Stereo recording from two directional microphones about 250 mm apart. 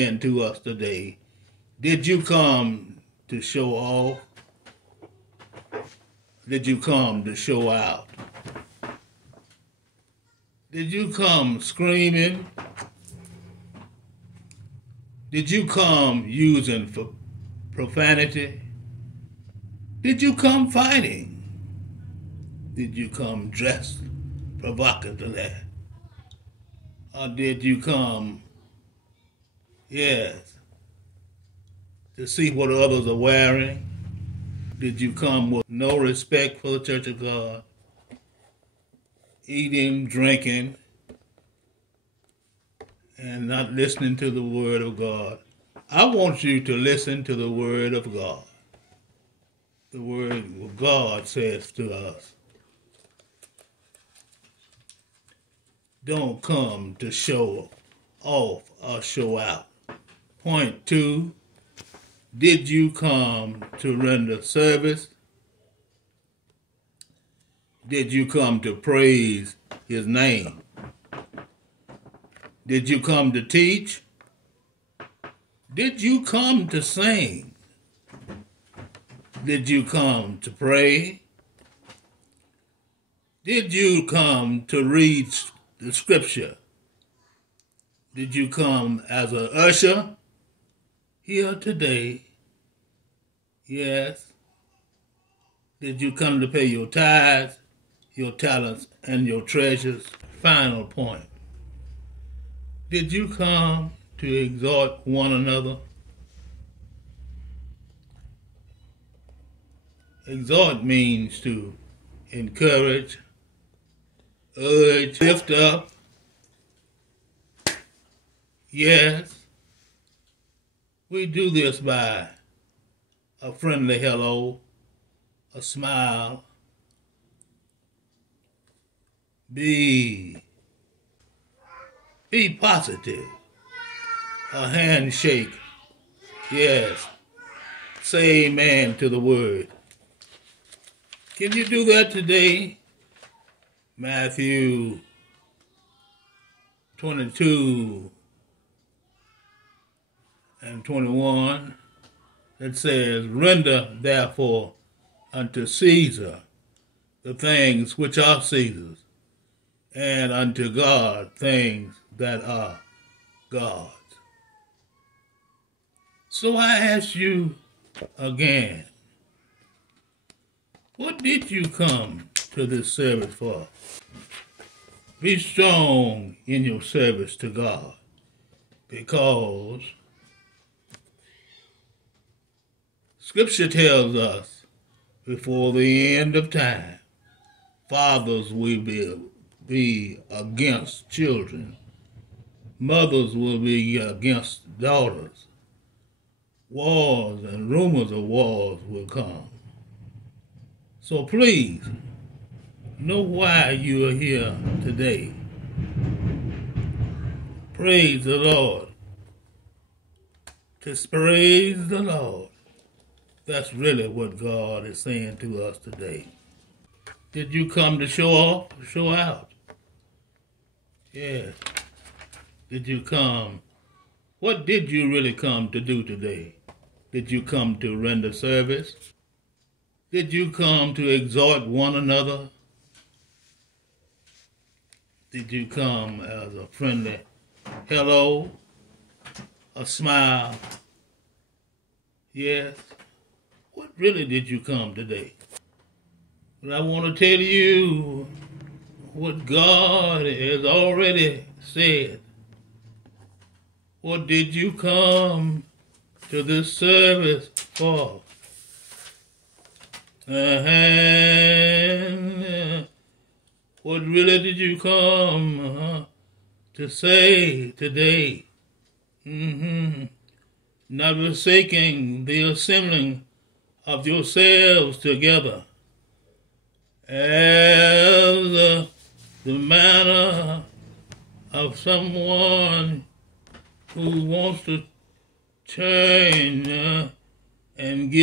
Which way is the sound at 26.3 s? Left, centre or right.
Right.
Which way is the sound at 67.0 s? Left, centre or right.
Right.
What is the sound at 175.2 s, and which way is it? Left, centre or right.
Speech, right.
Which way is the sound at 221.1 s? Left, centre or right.
Right.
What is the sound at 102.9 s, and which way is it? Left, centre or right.
A man's voice, right.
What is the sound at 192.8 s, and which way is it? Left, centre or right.
Speech, right.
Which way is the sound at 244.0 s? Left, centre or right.
Right.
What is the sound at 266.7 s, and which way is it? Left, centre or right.
Speech, right.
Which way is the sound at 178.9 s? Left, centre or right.
Right.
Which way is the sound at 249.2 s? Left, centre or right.
Right.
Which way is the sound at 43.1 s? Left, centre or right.
Right.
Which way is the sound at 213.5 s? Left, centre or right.
Right.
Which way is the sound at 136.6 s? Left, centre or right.
Right.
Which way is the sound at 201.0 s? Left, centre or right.
Right.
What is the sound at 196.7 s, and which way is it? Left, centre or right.
Speech, right.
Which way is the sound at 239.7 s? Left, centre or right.
Right.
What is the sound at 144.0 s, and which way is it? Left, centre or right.
A man's voice, right.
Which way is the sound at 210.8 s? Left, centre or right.
Right.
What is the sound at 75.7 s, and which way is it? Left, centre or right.
Speech, right.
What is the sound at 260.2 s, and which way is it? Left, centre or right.
Mantra, right.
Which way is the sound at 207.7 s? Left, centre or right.
Right.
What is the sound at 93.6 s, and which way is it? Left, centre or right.
A man's voice, right.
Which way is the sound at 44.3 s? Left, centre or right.
Right.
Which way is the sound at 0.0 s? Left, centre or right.
Right.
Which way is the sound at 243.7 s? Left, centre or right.
Right.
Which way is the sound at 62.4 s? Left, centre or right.
Right.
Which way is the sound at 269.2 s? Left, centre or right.
Right.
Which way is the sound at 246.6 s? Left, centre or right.
Right.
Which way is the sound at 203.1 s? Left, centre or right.
Right.